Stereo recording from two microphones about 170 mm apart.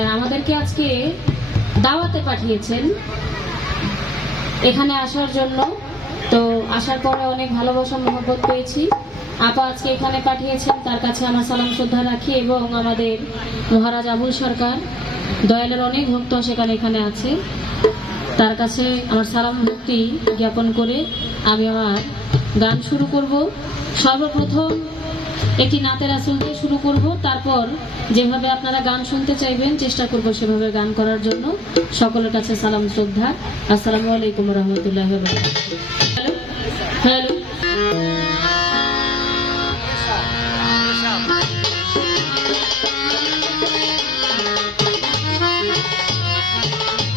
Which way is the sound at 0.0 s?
20° left (ahead or behind).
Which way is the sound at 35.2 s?
35° left (ahead or behind).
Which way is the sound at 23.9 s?
30° left (ahead or behind).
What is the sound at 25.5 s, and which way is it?
Speech, 30° left (ahead or behind).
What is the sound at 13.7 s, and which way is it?
A woman's voice, 30° left (ahead or behind).